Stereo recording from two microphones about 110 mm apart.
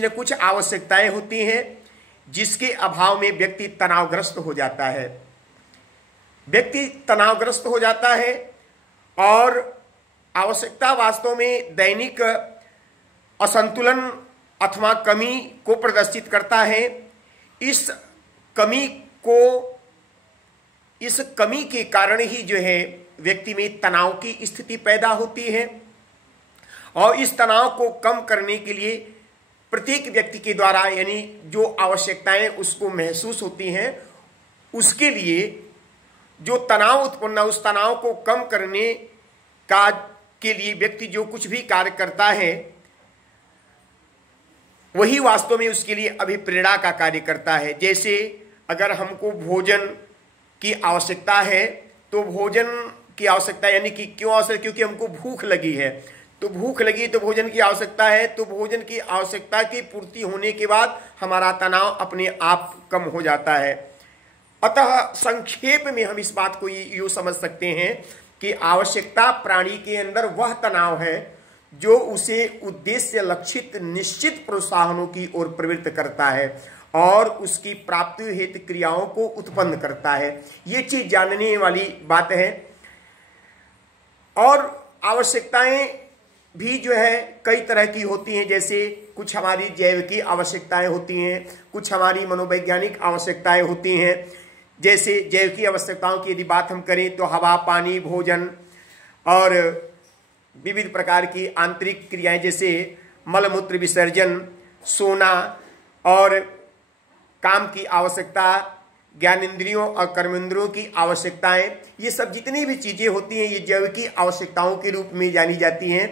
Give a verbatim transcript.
कुछ आवश्यकताएं होती हैं जिसके अभाव में व्यक्ति तनावग्रस्त हो जाता है। व्यक्ति तनावग्रस्त हो जाता है और आवश्यकता वास्तव में दैनिक असंतुलन अथवा कमी को प्रदर्शित करता है। इस कमी को इस कमी के कारण ही जो है व्यक्ति में तनाव की स्थिति पैदा होती है और इस तनाव को कम करने के लिए प्रत्येक व्यक्ति के द्वारा यानी जो आवश्यकताएं उसको महसूस होती हैं उसके लिए जो तनाव उत्पन्न उस तनाव को कम करने का के लिए व्यक्ति जो कुछ भी कार्य करता है वही वास्तव में उसके लिए अभिप्रेरणा का कार्य करता है। जैसे अगर हमको भोजन की आवश्यकता है तो भोजन की आवश्यकता यानी कि क्यों आवश्यक, क्योंकि हमको भूख लगी है तो भूख लगी तो भोजन की आवश्यकता है, तो भोजन की आवश्यकता की पूर्ति होने के बाद हमारा तनाव अपने आप कम हो जाता है। अतः संक्षेप में हम इस बात को यूं समझ सकते हैं कि आवश्यकता प्राणी के अंदर वह तनाव है जो उसे उद्देश्य लक्षित निश्चित प्रोत्साहनों की ओर प्रवृत्त करता है और उसकी प्राप्ति हेतु क्रियाओं को उत्पन्न करता है। ये चीज जानने वाली बात है। और आवश्यकताएं भी जो है कई तरह की होती हैं, जैसे कुछ हमारी जैव की आवश्यकताएं होती हैं, कुछ हमारी मनोवैज्ञानिक आवश्यकताएं होती हैं। जैसे जैव की आवश्यकताओं की यदि बात हम करें तो हवा, पानी, भोजन और विविध प्रकार की आंतरिक क्रियाएं जैसे मलमूत्र विसर्जन, सोना और काम की आवश्यकता, ज्ञानेंद्रियों और कर्मेंद्रियों की आवश्यकताएं, ये सब जितनी भी चीजें होती हैं ये जैव की आवश्यकताओं के रूप में जानी जाती हैं।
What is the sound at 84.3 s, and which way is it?
A man's voice, 20° left (ahead or behind).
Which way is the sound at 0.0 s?
20° left (ahead or behind).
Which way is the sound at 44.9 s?
15° left (ahead or behind).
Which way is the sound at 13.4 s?
15° left (ahead or behind).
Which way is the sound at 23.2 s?
15° left (ahead or behind).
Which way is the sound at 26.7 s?
15° left (ahead or behind).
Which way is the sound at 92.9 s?
25° left (ahead or behind).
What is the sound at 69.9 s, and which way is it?
A man's voice, 25° left (ahead or behind).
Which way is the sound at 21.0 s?
15° left (ahead or behind).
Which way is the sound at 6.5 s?
20° left (ahead or behind).